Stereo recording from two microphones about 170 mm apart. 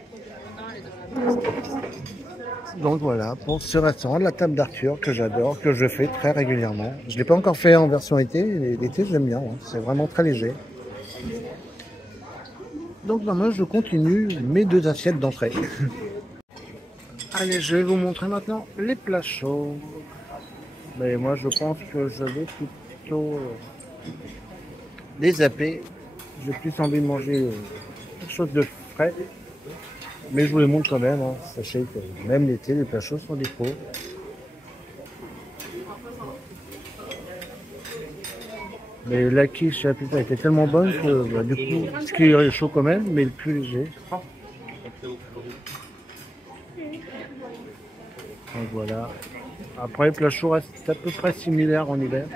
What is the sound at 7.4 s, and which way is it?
Speech, 30° left (ahead or behind).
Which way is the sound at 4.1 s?
15° left (ahead or behind).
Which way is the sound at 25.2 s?
Centre (ahead or behind).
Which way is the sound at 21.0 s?
10° left (ahead or behind).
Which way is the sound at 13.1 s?
5° left (ahead or behind).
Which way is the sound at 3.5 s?
35° left (ahead or behind).